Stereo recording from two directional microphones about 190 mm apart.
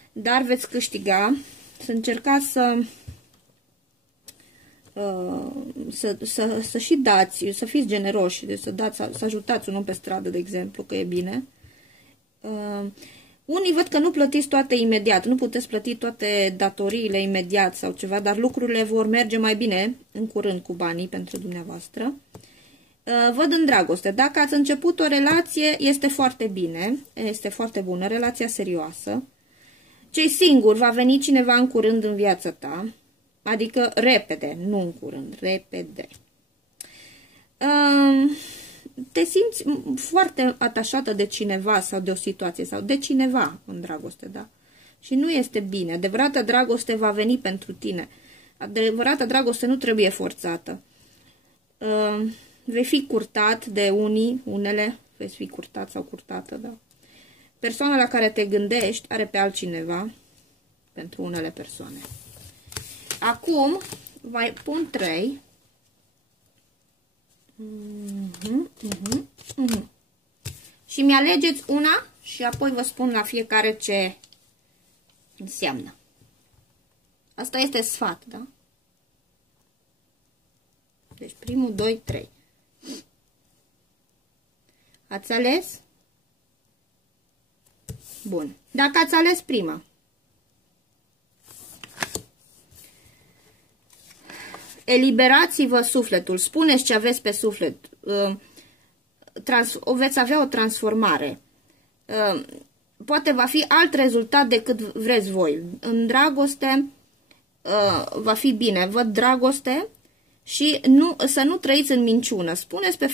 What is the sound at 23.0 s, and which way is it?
Speech, 35° right (ahead or behind).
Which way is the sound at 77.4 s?
45° right (ahead or behind).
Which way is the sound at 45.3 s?
35° right (ahead or behind).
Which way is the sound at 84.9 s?
45° right (ahead or behind).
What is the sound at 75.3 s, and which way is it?
Speech, 45° right (ahead or behind).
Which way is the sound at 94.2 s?
45° right (ahead or behind).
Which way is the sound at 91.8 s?
5° right (ahead or behind).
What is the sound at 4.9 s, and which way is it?
Speech, 35° right (ahead or behind).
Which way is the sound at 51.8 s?
40° right (ahead or behind).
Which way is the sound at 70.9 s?
40° right (ahead or behind).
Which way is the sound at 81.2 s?
45° right (ahead or behind).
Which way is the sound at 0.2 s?
40° right (ahead or behind).